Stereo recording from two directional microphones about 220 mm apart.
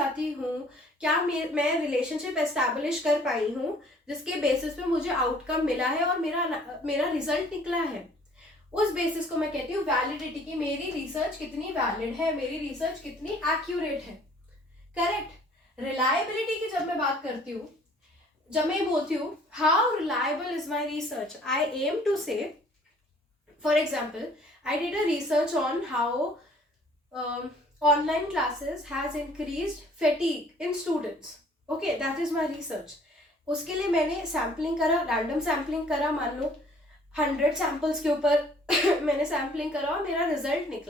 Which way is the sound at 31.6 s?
5° right (ahead or behind).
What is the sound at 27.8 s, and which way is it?
A woman's voice, centre (ahead or behind).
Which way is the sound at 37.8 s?
5° right (ahead or behind).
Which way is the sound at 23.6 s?
5° right (ahead or behind).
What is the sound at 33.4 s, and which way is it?
A woman's voice, 5° right (ahead or behind).